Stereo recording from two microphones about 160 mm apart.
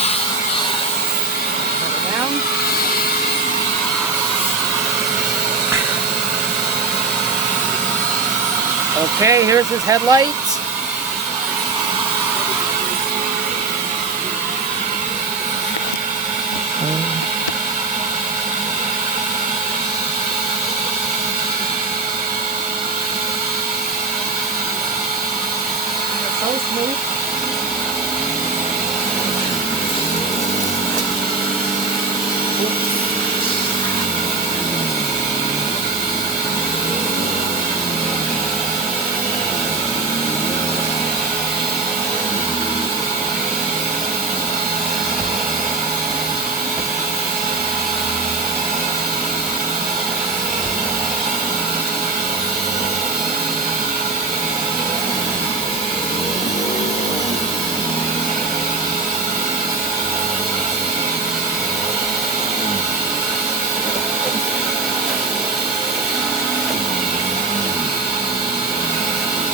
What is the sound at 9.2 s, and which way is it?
Speech, 20° right (ahead or behind).